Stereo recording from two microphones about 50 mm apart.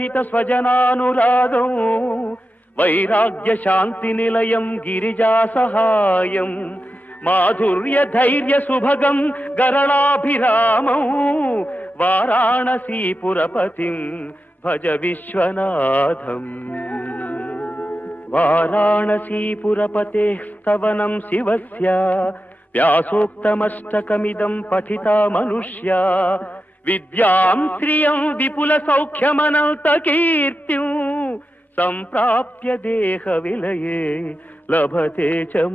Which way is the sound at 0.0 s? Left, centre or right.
Left.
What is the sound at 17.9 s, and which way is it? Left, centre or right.
A man's voice, left.